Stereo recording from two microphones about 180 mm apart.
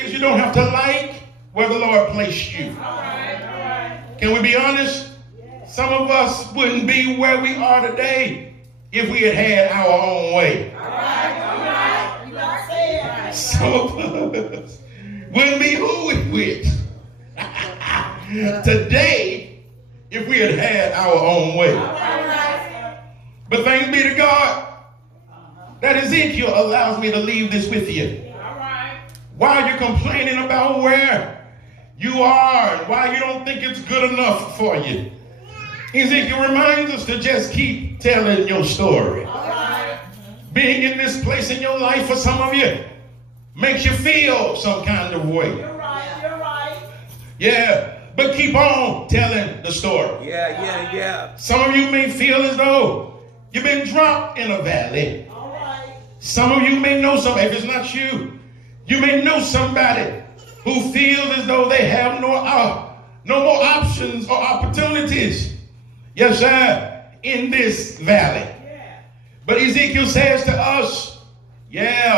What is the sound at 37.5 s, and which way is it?
Speech, 45° left (ahead or behind).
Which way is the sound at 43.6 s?
50° left (ahead or behind).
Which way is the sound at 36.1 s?
50° left (ahead or behind).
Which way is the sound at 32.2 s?
45° left (ahead or behind).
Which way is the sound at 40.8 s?
50° left (ahead or behind).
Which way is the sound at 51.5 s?
45° left (ahead or behind).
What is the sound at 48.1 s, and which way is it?
A man's voice, 50° left (ahead or behind).